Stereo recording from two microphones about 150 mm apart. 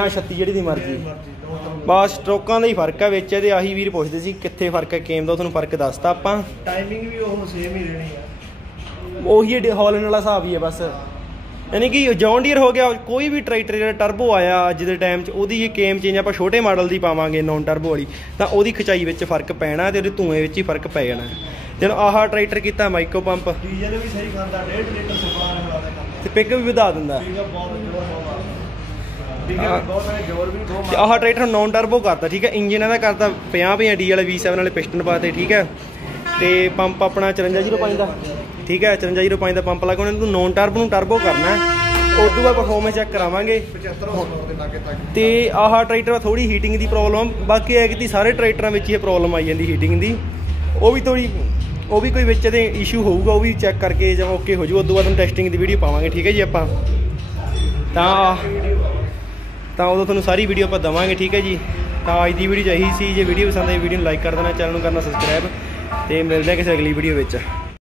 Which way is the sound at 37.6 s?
25° right (ahead or behind).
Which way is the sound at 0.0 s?
20° right (ahead or behind).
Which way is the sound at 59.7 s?
15° right (ahead or behind).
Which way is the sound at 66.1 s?
10° right (ahead or behind).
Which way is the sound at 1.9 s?
5° right (ahead or behind).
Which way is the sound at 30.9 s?
5° right (ahead or behind).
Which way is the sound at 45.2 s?
10° right (ahead or behind).